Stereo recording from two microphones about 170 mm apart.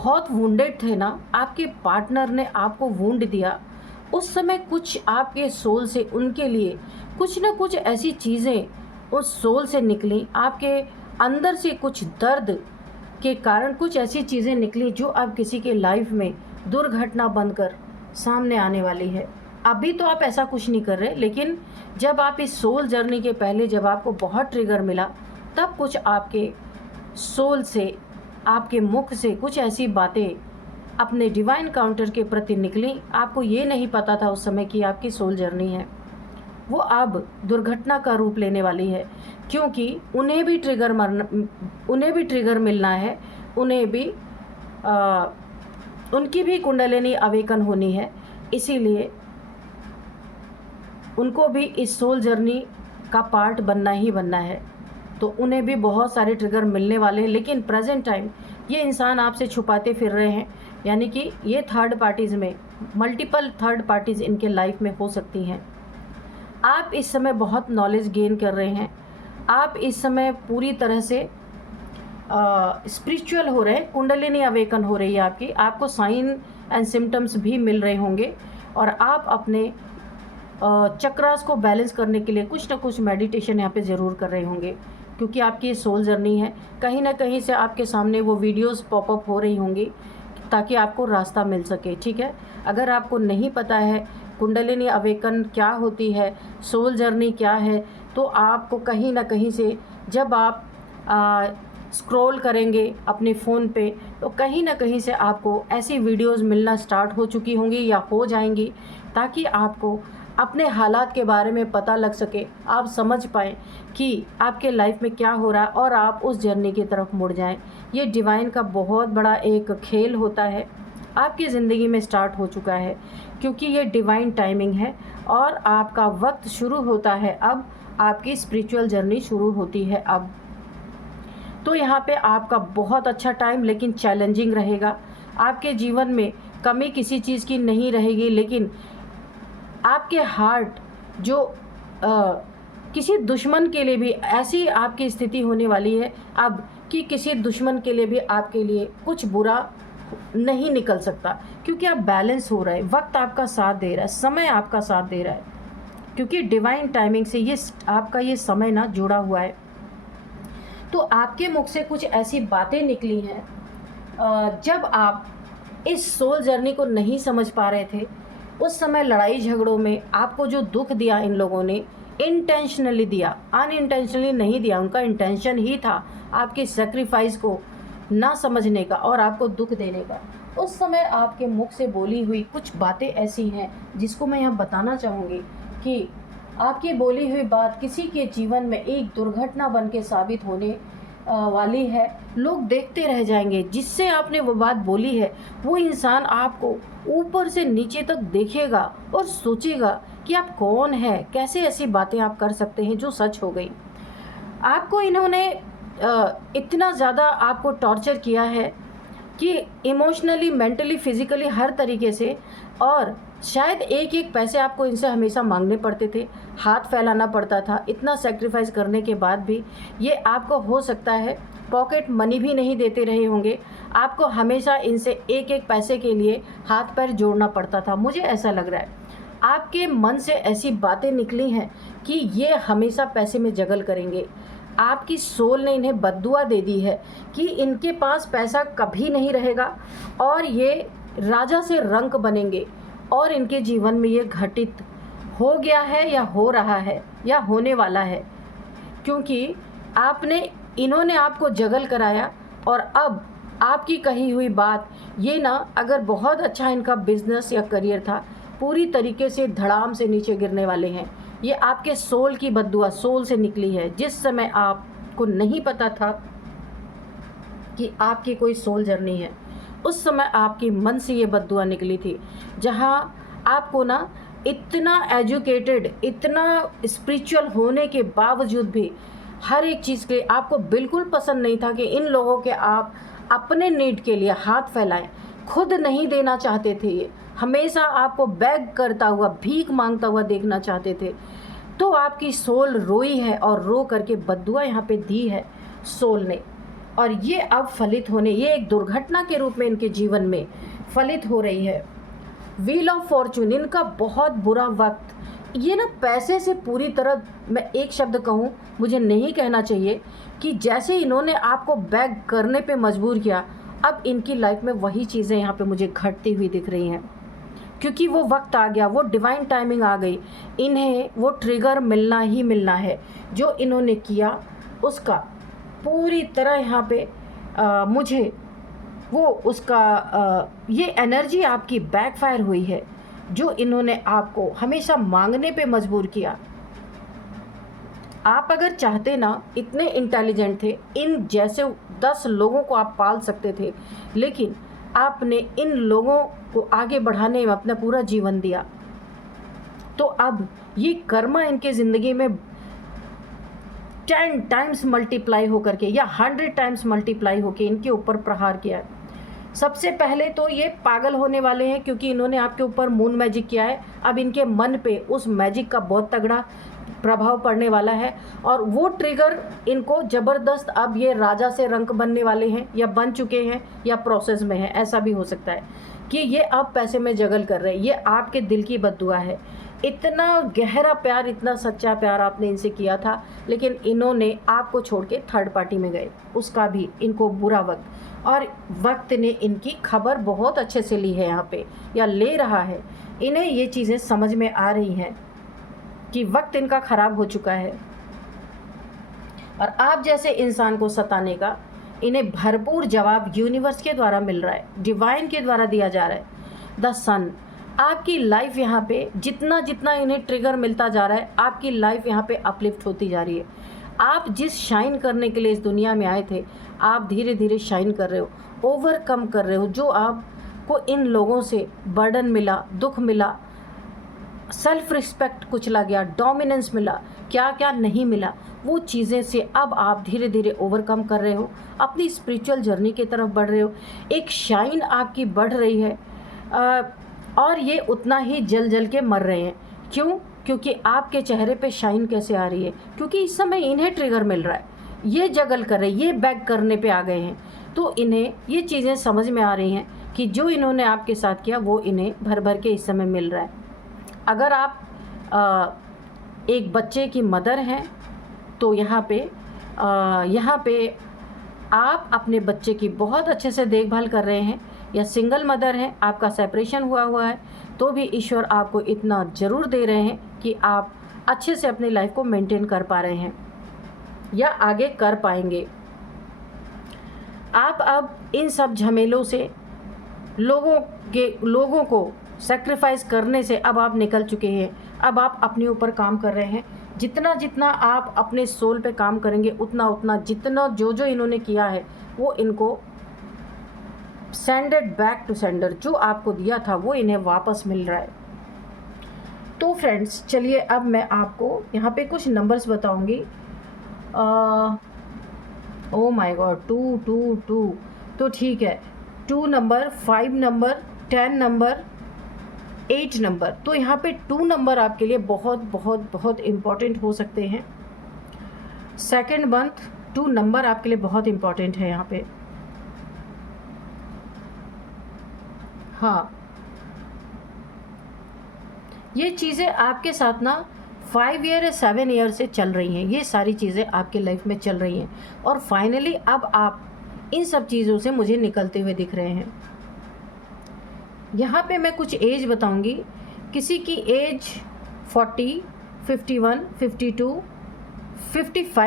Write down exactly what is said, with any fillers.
बहुत वुंडेड थे ना, आपके पार्टनर ने आपको वुंड दिया, उस समय कुछ आपके सोल से उनके लिए कुछ ना कुछ ऐसी चीज़ें उस सोल से निकली, आपके अंदर से कुछ दर्द के कारण कुछ ऐसी चीज़ें निकली जो अब किसी के लाइफ में दुर्घटना बनकर सामने आने वाली है। अभी तो आप ऐसा कुछ नहीं कर रहे, लेकिन जब आप इस सोल जर्नी के पहले जब आपको बहुत ट्रिगर मिला, तब कुछ आपके सोल से, आपके मुख से कुछ ऐसी बातें अपने डिवाइन काउंटर के प्रति निकली। आपको ये नहीं पता था उस समय कि आपकी सोल जर्नी है वो अब दुर्घटना का रूप लेने वाली है, क्योंकि उन्हें भी ट्रिगर मरना उन्हें भी ट्रिगर मिलना है, उन्हें भी आ, उनकी भी कुंडलिनी अवेकन होनी है। इसीलिए उनको भी इस सोल जर्नी का पार्ट बनना ही बनना है, तो उन्हें भी बहुत सारे ट्रिगर मिलने वाले हैं। लेकिन प्रेजेंट टाइम ये इंसान आपसे छुपाते फिर रहे हैं, यानी कि ये थर्ड पार्टीज़ में मल्टीपल थर्ड पार्टीज़ इनके लाइफ में हो सकती हैं। आप इस समय बहुत नॉलेज गेन कर रहे हैं, आप इस समय पूरी तरह से स्पिरिचुअल हो रहे हैं, कुंडलिनी अवेकन हो रही है आपकी, आपको साइन एंड सिम्टम्स भी मिल रहे होंगे और आप अपने चक्रास को बैलेंस करने के लिए कुछ ना कुछ मेडिटेशन यहाँ पे ज़रूर कर रहे होंगे, क्योंकि आपकी सोल जर्नी है। कहीं ना कहीं से आपके सामने वो वीडियोस पॉपअप हो रही होंगी ताकि आपको रास्ता मिल सके, ठीक है। अगर आपको नहीं पता है कुंडलिनी अवेकन क्या होती है, सोल जर्नी क्या है, तो आपको कहीं ना कहीं से जब आप आ, स्क्रॉल करेंगे अपने फ़ोन पे, तो कहीं ना कहीं से आपको ऐसी वीडियोस मिलना स्टार्ट हो चुकी होंगी या हो जाएंगी, ताकि आपको अपने हालात के बारे में पता लग सके, आप समझ पाएँ कि आपके लाइफ में क्या हो रहा है और आप उस जर्नी की तरफ मुड़ जाएं। ये डिवाइन का बहुत बड़ा एक खेल होता है, आपकी ज़िंदगी में स्टार्ट हो चुका है, क्योंकि ये डिवाइन टाइमिंग है और आपका वक्त शुरू होता है। अब आपकी स्पिरिचुअल जर्नी शुरू होती है। अब तो यहाँ पे आपका बहुत अच्छा टाइम लेकिन चैलेंजिंग रहेगा। आपके जीवन में कमी किसी चीज़ की नहीं रहेगी, लेकिन आपके हार्ट जो आ, किसी दुश्मन के लिए भी ऐसी आपकी स्थिति होने वाली है अब कि किसी दुश्मन के लिए भी आपके लिए कुछ बुरा नहीं निकल सकता, क्योंकि आप बैलेंस हो रहे हैं, वक्त आपका साथ दे रहा है, समय आपका साथ दे रहा है, क्योंकि डिवाइन टाइमिंग से ये आपका ये समय ना जुड़ा हुआ है। तो आपके मुख से कुछ ऐसी बातें निकली हैं, जब आप इस सोल जर्नी को नहीं समझ पा रहे थे, उस समय लड़ाई झगड़ों में आपको जो दुख दिया इन लोगों ने, इंटेंशनली दिया, अनइंटेंशनली नहीं दिया, उनका इंटेंशन ही था आपके सेक्रीफाइस को ना समझने का और आपको दुख देने का। उस समय आपके मुख से बोली हुई कुछ बातें ऐसी हैं जिसको मैं यहाँ बताना चाहूँगी कि आपकी बोली हुई बात किसी के जीवन में एक दुर्घटना बन के साबित होने वाली है। लोग देखते रह जाएंगे, जिससे आपने वो बात बोली है वो इंसान आपको ऊपर से नीचे तक देखेगा और सोचेगा कि आप कौन है, कैसे ऐसी बातें आप कर सकते हैं जो सच हो गई। आपको इन्होंने इतना ज़्यादा आपको टॉर्चर किया है कि इमोशनली, मेंटली, फिज़िकली, हर तरीके से, और शायद एक एक पैसे आपको इनसे हमेशा मांगने पड़ते थे, हाथ फैलाना पड़ता था। इतना सेक्रीफाइस करने के बाद भी ये आपको हो सकता है पॉकेट मनी भी नहीं देते रहे होंगे, आपको हमेशा इनसे एक एक पैसे के लिए हाथ पैर जोड़ना पड़ता था। मुझे ऐसा लग रहा है आपके मन से ऐसी बातें निकली हैं कि ये हमेशा पैसे में जगल करेंगे। आपकी सोल ने इन्हें बद्दुआ दे दी है कि इनके पास पैसा कभी नहीं रहेगा और ये राजा से रंक बनेंगे, और इनके जीवन में ये घटित हो गया है या हो रहा है या होने वाला है, क्योंकि आपने इन्होंने आपको जगल कराया। और अब आपकी कही हुई बात ये ना, अगर बहुत अच्छा इनका बिजनेस या करियर था, पूरी तरीके से धड़ाम से नीचे गिरने वाले हैं। ये आपके सोल की बद्दुआ सोल से निकली है। जिस समय आपको नहीं पता था कि आपकी कोई सोल जर्नी है, उस समय आपके मन से ये बद्दुआ निकली थी, जहाँ आपको ना इतना एजुकेटेड, इतना स्पिरिचुअल होने के बावजूद भी हर एक चीज़ के लिए आपको बिल्कुल पसंद नहीं था कि इन लोगों के आप अपने नीड के लिए हाथ फैलाएं। खुद नहीं देना चाहते थे, ये हमेशा आपको बैग करता हुआ, भीख मांगता हुआ देखना चाहते थे। तो आपकी सोल रोई है और रो करके बद्दुआ यहाँ पे दी है सोल ने, और ये अब फलित होने, ये एक दुर्घटना के रूप में इनके जीवन में फलित हो रही है। व्हील ऑफ फॉर्चून, इनका बहुत बुरा वक्त, ये ना पैसे से पूरी तरह, मैं एक शब्द कहूँ, मुझे नहीं कहना चाहिए कि जैसे इन्होंने आपको बैग करने पे मजबूर किया, अब इनकी लाइफ में वही चीज़ें यहाँ पे मुझे घटती हुई दिख रही हैं, क्योंकि वो वक्त आ गया, वो डिवाइन टाइमिंग आ गई, इन्हें वो ट्रिगर मिलना ही मिलना है। जो इन्होंने किया उसका पूरी तरह यहाँ पे आ, मुझे वो उसका आ, ये एनर्जी आपकी बैकफायर हुई है, जो इन्होंने आपको हमेशा मांगने पे मजबूर किया। आप अगर चाहते ना, इतने इंटेलिजेंट थे, इन जैसे दस लोगों को आप पाल सकते थे, लेकिन आपने इन लोगों को आगे बढ़ाने में अपना पूरा जीवन दिया। तो अब ये कर्मा इनके ज़िंदगी में टेन टाइम्स मल्टीप्लाई होकर के या हंड्रेड टाइम्स मल्टीप्लाई होकर इनके ऊपर प्रहार किया है। सबसे पहले तो ये पागल होने वाले हैं, क्योंकि इन्होंने आपके ऊपर मून मैजिक किया है। अब इनके मन पे उस मैजिक का बहुत तगड़ा प्रभाव पड़ने वाला है, और वो ट्रिगर इनको ज़बरदस्त, अब ये राजा से रंक बनने वाले हैं या बन चुके हैं या प्रोसेस में हैं। ऐसा भी हो सकता है कि ये अब पैसे में जगल कर रहे हैं। ये आपके दिल की बद्दुआ है। इतना गहरा प्यार, इतना सच्चा प्यार आपने इनसे किया था, लेकिन इन्होंने आपको छोड़ के थर्ड पार्टी में गए, उसका भी इनको बुरा वक्त, और वक्त ने इनकी खबर बहुत अच्छे से ली है यहाँ पे, या ले रहा है। इन्हें ये चीज़ें समझ में आ रही हैं कि वक्त इनका ख़राब हो चुका है, और आप जैसे इंसान को सताने का इन्हें भरपूर जवाब यूनिवर्स के द्वारा मिल रहा है, डिवाइन के द्वारा दिया जा रहा है। द सन, आपकी लाइफ यहाँ पे जितना जितना इन्हें ट्रिगर मिलता जा रहा है, आपकी लाइफ यहाँ पे अपलिफ्ट होती जा रही है। आप जिस शाइन करने के लिए इस दुनिया में आए थे, आप धीरे धीरे शाइन कर रहे हो, ओवरकम कर रहे हो। जो आपको इन लोगों से बर्डन मिला, दुख मिला, सेल्फ रिस्पेक्ट कुचला गया, डोमिनेंस मिला, क्या क्या नहीं मिला, वो चीज़ें से अब आप धीरे धीरे ओवरकम कर रहे हो, अपनी स्पिरिचुअल जर्नी की तरफ बढ़ रहे हो। एक शाइन आपकी बढ़ रही है, आ, और ये उतना ही जल जल के मर रहे हैं। क्यों? क्योंकि आपके चेहरे पे शाइन कैसे आ रही है? क्योंकि इस समय इन्हें ट्रिगर मिल रहा है, ये जगल कर रहे हैं, ये बैक करने पे आ गए हैं। तो इन्हें ये चीज़ें समझ में आ रही हैं कि जो इन्होंने आपके साथ किया वो इन्हें भर भर के इस समय मिल रहा है। अगर आप आ, एक बच्चे की मदर हैं, तो यहाँ पे आ, यहाँ पे आप अपने बच्चे की बहुत अच्छे से देखभाल कर रहे हैं, या सिंगल मदर हैं, आपका सेपरेशन हुआ हुआ है, तो भी ईश्वर आपको इतना ज़रूर दे रहे हैं कि आप अच्छे से अपनी लाइफ को मेंटेन कर पा रहे हैं या आगे कर पाएंगे। आप अब इन सब झमेलों से, लोगों के लोगों को सेक्रीफाइस करने से अब आप निकल चुके हैं। अब आप अपने ऊपर काम कर रहे हैं। जितना जितना आप अपने सोल पे काम करेंगे, उतना उतना जितना जो जो इन्होंने किया है वो इनको सेंडेड बैक टू सेंडर, जो आपको दिया था वो इन्हें वापस मिल रहा है। तो फ्रेंड्स, चलिए अब मैं आपको यहाँ पे कुछ नंबर्स बताऊंगी। Oh my God, to to to तो ठीक है, to number, five number, ten number, eight number. तो यहाँ पे टू नंबर आपके लिए बहुत बहुत बहुत इम्पॉर्टेंट हो सकते हैं। सेकेंड मंथ टू नंबर आपके लिए बहुत इम्पॉर्टेंट है यहाँ पे। हाँ, ये चीज़ें आपके साथ ना फाइव ईयर या सेवन ईयर से चल रही हैं। ये सारी चीज़ें आपके लाइफ में चल रही हैं, और फाइनली अब आप इन सब चीज़ों से मुझे निकलते हुए दिख रहे हैं। यहाँ पे मैं कुछ एज बताऊंगी। किसी की as forty, fifty one, fifty to, fifty five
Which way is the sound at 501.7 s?
55° left (ahead or behind).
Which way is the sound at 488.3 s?
35° left (ahead or behind).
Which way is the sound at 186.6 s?
60° left (ahead or behind).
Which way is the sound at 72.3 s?
50° left (ahead or behind).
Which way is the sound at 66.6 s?
35° left (ahead or behind).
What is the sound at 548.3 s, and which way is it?
A woman's voice, 50° left (ahead or behind).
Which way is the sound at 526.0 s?
50° left (ahead or behind).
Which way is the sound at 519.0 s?
50° left (ahead or behind).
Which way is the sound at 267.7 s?
50° left (ahead or behind).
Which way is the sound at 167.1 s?
35° left (ahead or behind).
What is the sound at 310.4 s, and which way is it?
A woman's voice, 25° left (ahead or behind).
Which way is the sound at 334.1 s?
50° left (ahead or behind).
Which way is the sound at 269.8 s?
30° left (ahead or behind).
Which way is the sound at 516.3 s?
50° left (ahead or behind).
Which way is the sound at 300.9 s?
50° left (ahead or behind).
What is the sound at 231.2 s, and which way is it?
A woman's voice, 15° left (ahead or behind).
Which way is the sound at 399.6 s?
55° left (ahead or behind).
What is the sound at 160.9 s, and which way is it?
A woman's voice, 45° left (ahead or behind).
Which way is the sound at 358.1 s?
45° left (ahead or behind).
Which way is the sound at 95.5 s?
30° left (ahead or behind).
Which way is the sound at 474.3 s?
30° left (ahead or behind).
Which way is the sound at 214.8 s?
30° left (ahead or behind).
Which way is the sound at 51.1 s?
35° left (ahead or behind).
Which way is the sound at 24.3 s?
35° left (ahead or behind).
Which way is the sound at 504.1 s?
60° left (ahead or behind).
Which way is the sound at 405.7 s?
40° left (ahead or behind).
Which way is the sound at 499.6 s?
50° left (ahead or behind).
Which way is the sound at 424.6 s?
35° left (ahead or behind).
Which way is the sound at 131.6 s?
35° left (ahead or behind).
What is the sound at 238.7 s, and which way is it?
A woman's voice, 20° left (ahead or behind).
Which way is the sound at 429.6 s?
35° left (ahead or behind).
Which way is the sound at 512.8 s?
45° left (ahead or behind).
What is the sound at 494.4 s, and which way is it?
Speech, 20° left (ahead or behind).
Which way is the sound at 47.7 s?
40° left (ahead or behind).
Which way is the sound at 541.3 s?
50° left (ahead or behind).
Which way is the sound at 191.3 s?
60° left (ahead or behind).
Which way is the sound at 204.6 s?
45° left (ahead or behind).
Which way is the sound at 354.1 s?
45° left (ahead or behind).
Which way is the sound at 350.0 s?
40° left (ahead or behind).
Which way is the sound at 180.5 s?
65° left (ahead or behind).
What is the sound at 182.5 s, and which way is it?
A woman's voice, 55° left (ahead or behind).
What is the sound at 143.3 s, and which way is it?
A woman's voice, 35° left (ahead or behind).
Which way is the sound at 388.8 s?
45° left (ahead or behind).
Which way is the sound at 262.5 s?
35° left (ahead or behind).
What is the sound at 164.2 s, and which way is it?
A woman's voice, 55° left (ahead or behind).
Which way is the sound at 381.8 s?
35° left (ahead or behind).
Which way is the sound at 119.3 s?
30° left (ahead or behind).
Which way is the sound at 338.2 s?
45° left (ahead or behind).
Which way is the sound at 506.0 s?
55° left (ahead or behind).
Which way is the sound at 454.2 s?
30° left (ahead or behind).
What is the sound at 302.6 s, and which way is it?
A woman's voice, 25° left (ahead or behind).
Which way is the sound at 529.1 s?
55° left (ahead or behind).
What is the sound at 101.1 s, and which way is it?
A woman's voice, 40° left (ahead or behind).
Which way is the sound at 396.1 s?
40° left (ahead or behind).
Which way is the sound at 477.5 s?
40° left (ahead or behind).